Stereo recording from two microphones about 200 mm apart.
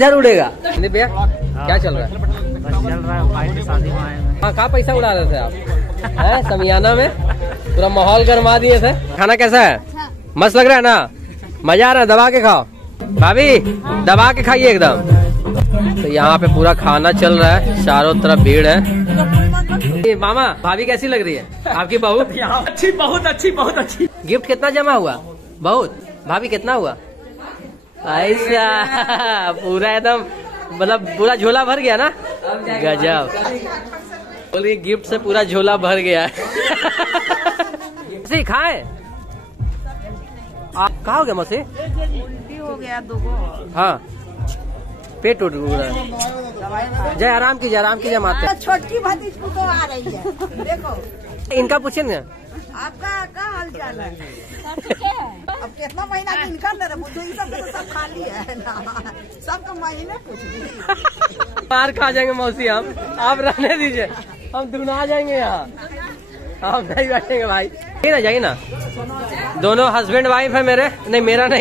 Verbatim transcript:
इधर उड़ेगा भैया। क्या चल रहा है? बस चल रहा है, भाई की शादी में आए हैं। हाँ, कहाँ पैसा उड़ा रहे थे आप? है समियाना में पूरा माहौल गरमा दिए थे। खाना कैसा है? मस्त लग रहा है ना? मजा आ रहा है? दबा के खाओ भाभी, दबा के खाइए एकदम। तो यहाँ पे पूरा खाना चल रहा है, चारों तरफ भीड़ है। मामा भाभी कैसी लग रही है आपकी बहू? अच्छी, बहुत अच्छी, बहुत अच्छी। गिफ्ट कितना जमा हुआ? बहुत। भाभी कितना हुआ? ऐसा पूरा एकदम मतलब पूरा झोला भर गया ना? गजब। बोलिए गिफ्ट से पूरा झोला भर गया। मौसी खाए आप? कहा हो गया मौसी? उल्टी हो गया दो। हाँ, पेट टूट रहा है। जय आराम कीजिए, आराम कीजिए। माते छोटकी भतीज को तो आ रही है, देखो इनका पूछे ना आपका क्या हाल चाल है? अब कितना महीना इनका न पूछो, ये सब तो सब खाली है ना, सबका महीने पूछ। मार खा जाएंगे मौसी हम, आप रहने दीजिए, हम दुगना जाएंगे यहाँ, हम नहीं बैठेंगे भाई। ना जाइए ना, दोनों हस्बैंड वाइफ है मेरे, नहीं मेरा नहीं।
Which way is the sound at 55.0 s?
25° right (ahead or behind).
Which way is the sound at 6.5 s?
25° left (ahead or behind).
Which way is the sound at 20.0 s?
5° right (ahead or behind).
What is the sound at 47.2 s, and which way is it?
A woman's voice, 15° right (ahead or behind).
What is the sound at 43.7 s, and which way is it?
A woman's voice, 10° right (ahead or behind).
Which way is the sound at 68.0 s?
10° right (ahead or behind).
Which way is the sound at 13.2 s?
5° right (ahead or behind).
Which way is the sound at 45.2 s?
10° right (ahead or behind).